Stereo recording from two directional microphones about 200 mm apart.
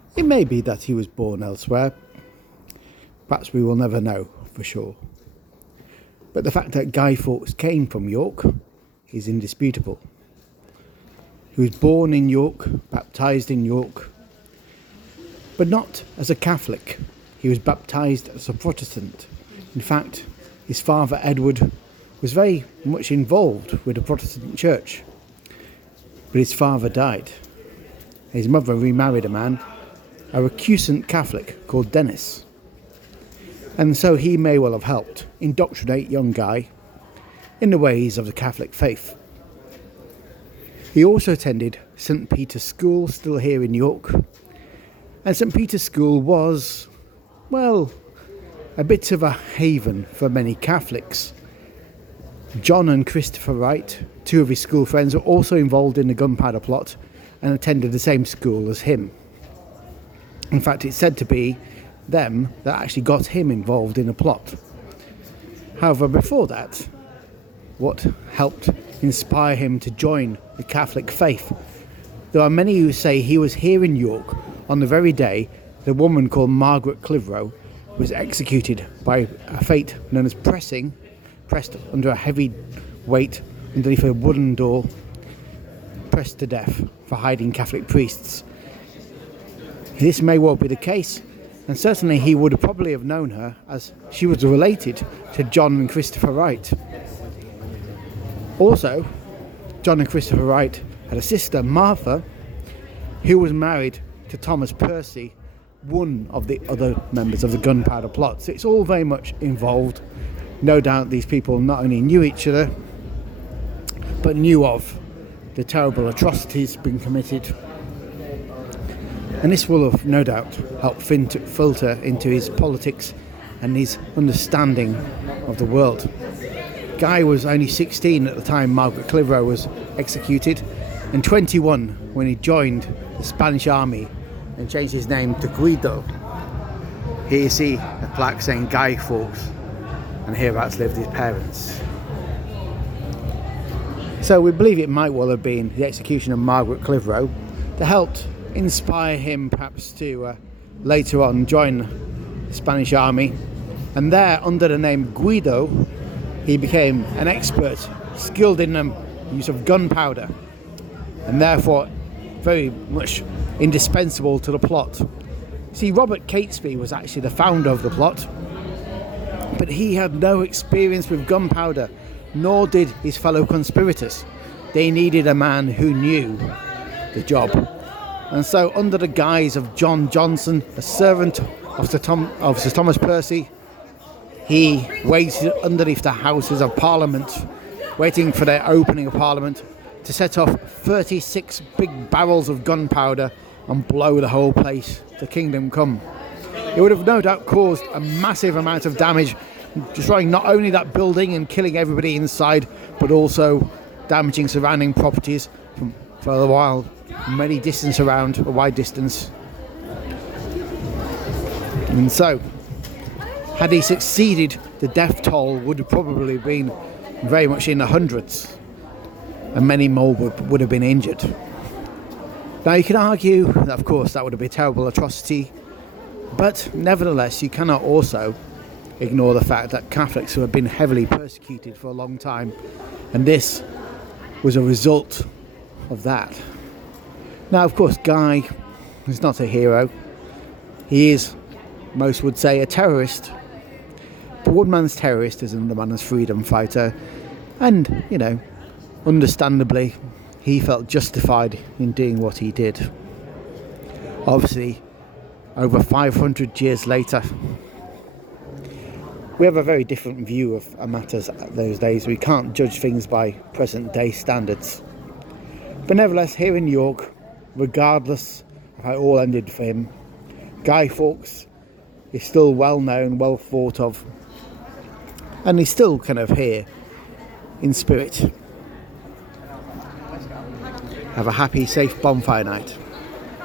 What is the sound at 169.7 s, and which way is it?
Speech, 45° right (ahead or behind).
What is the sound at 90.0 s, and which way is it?
Speech, 45° right (ahead or behind).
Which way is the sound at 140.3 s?
Centre (ahead or behind).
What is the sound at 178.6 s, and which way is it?
Speech, 45° right (ahead or behind).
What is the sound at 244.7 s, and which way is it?
Speech, 30° right (ahead or behind).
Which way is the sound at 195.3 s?
30° right (ahead or behind).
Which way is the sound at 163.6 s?
30° right (ahead or behind).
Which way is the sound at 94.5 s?
45° right (ahead or behind).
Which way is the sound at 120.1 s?
40° right (ahead or behind).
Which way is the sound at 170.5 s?
30° right (ahead or behind).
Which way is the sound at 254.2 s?
55° right (ahead or behind).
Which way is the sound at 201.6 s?
35° right (ahead or behind).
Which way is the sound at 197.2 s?
50° right (ahead or behind).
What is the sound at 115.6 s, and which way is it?
A man's voice, 50° right (ahead or behind).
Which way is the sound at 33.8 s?
45° right (ahead or behind).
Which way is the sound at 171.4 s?
40° right (ahead or behind).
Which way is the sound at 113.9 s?
50° right (ahead or behind).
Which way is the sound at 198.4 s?
35° right (ahead or behind).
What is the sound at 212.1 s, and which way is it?
Speech, 50° right (ahead or behind).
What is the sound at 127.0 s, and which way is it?
Speech, 45° right (ahead or behind).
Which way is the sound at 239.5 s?
45° right (ahead or behind).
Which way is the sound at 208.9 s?
30° right (ahead or behind).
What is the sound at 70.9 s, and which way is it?
Speech, 45° right (ahead or behind).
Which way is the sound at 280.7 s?
35° right (ahead or behind).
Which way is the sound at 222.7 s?
50° right (ahead or behind).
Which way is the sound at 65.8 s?
45° right (ahead or behind).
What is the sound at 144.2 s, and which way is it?
A man's voice, 35° right (ahead or behind).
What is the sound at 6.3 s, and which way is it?
Speech, 40° right (ahead or behind).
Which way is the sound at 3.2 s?
40° right (ahead or behind).